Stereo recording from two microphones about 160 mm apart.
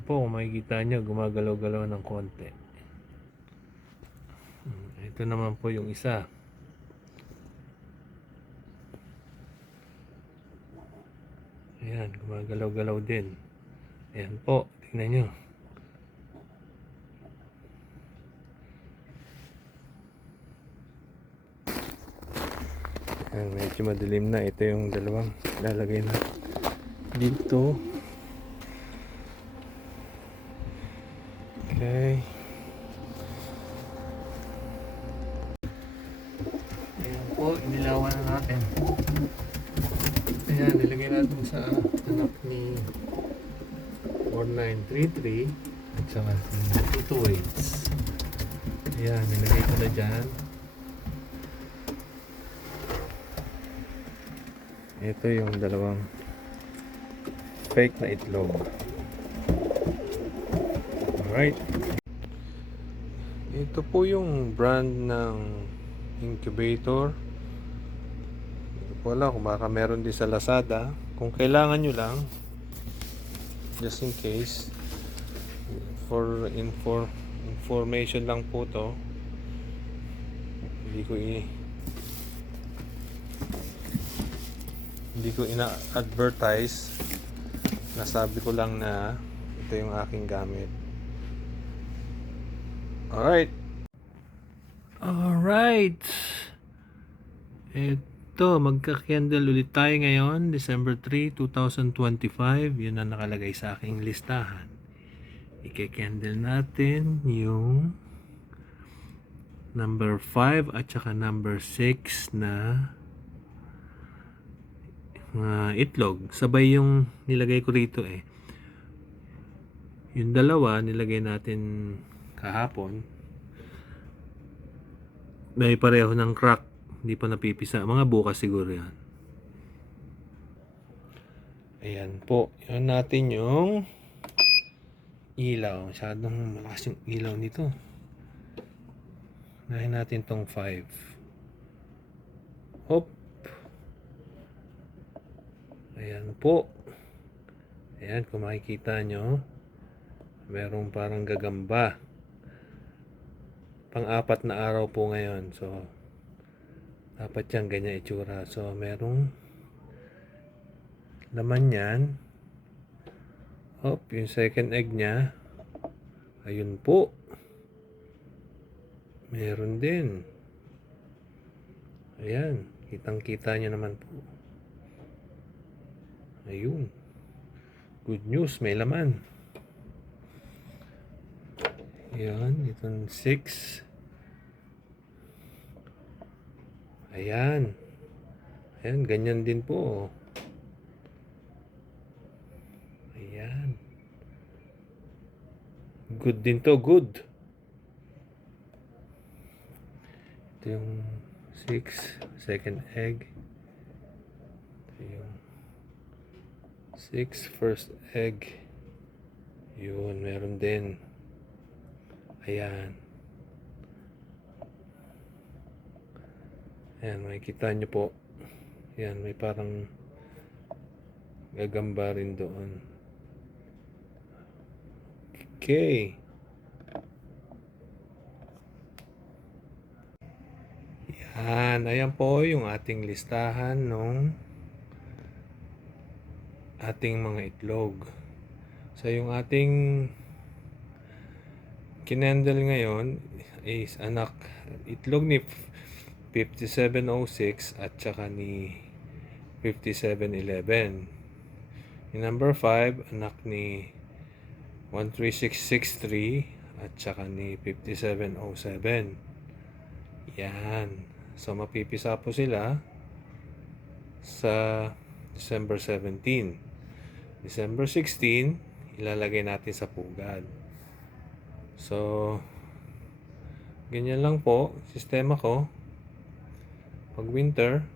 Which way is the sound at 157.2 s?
5° right (ahead or behind).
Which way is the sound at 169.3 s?
5° right (ahead or behind).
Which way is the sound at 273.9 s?
Centre (ahead or behind).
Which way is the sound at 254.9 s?
Centre (ahead or behind).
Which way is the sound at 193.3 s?
5° right (ahead or behind).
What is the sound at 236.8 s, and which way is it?
Speech, centre (ahead or behind).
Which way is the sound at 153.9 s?
5° right (ahead or behind).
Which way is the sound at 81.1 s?
15° right (ahead or behind).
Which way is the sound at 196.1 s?
5° right (ahead or behind).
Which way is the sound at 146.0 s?
5° right (ahead or behind).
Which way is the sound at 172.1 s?
10° right (ahead or behind).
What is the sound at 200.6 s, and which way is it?
Speech, 10° right (ahead or behind).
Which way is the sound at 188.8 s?
5° right (ahead or behind).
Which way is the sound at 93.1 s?
10° right (ahead or behind).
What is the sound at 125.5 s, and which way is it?
Speech, 10° right (ahead or behind).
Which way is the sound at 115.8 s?
10° right (ahead or behind).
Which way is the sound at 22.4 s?
15° left (ahead or behind).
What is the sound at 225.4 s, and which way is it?
Speech, 10° right (ahead or behind).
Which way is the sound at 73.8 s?
20° right (ahead or behind).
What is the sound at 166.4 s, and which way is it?
Speech, 5° right (ahead or behind).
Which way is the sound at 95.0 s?
5° right (ahead or behind).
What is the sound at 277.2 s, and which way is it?
Speech, centre (ahead or behind).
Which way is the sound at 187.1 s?
5° right (ahead or behind).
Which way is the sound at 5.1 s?
5° right (ahead or behind).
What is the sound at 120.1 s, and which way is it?
Speech, 10° right (ahead or behind).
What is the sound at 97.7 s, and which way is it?
Speech, 5° right (ahead or behind).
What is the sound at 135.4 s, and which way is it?
Speech, 10° right (ahead or behind).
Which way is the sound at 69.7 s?
10° right (ahead or behind).